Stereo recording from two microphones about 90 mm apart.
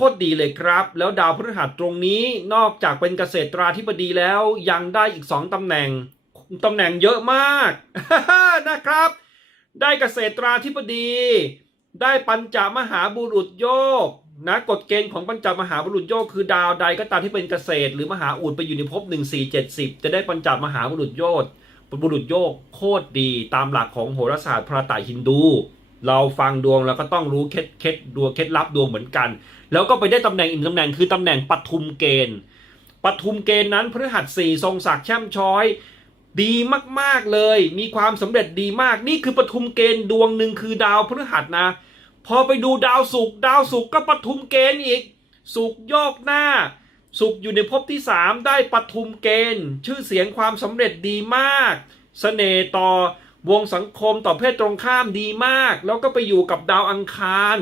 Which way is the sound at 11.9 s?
15° left (ahead or behind).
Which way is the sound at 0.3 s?
10° left (ahead or behind).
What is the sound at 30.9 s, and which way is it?
Speech, centre (ahead or behind).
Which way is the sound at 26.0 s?
Centre (ahead or behind).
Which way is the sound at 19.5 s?
15° left (ahead or behind).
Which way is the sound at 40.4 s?
10° right (ahead or behind).